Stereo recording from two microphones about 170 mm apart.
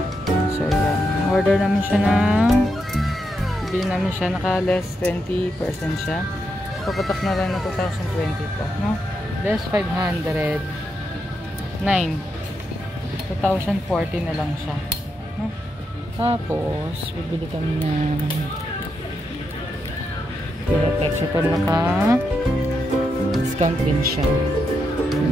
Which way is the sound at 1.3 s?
Centre (ahead or behind).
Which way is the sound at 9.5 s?
10° right (ahead or behind).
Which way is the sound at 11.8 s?
5° right (ahead or behind).